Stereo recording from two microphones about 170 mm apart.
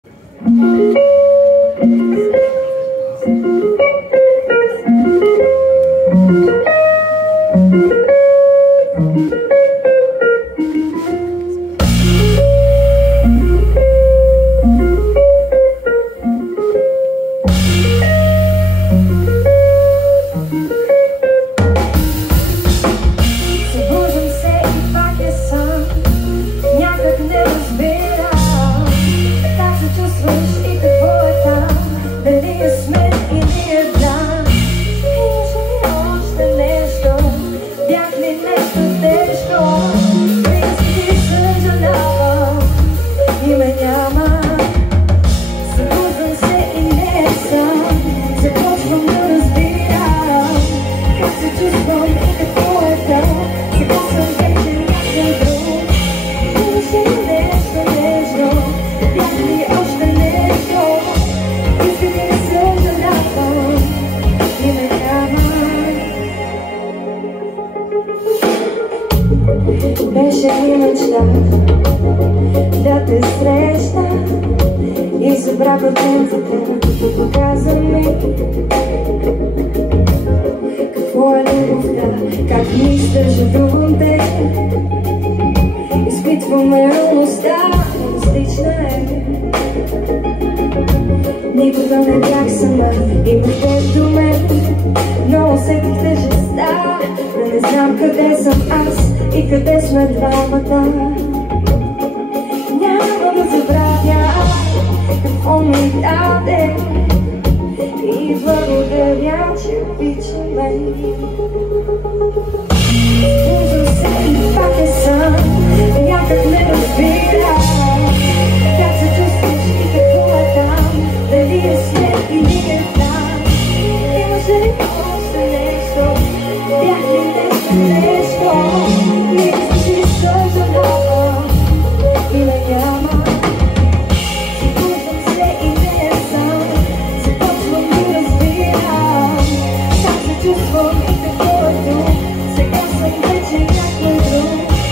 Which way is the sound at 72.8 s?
35° left (ahead or behind).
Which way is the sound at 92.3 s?
45° left (ahead or behind).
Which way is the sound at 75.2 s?
35° left (ahead or behind).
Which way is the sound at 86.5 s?
45° left (ahead or behind).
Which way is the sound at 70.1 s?
35° left (ahead or behind).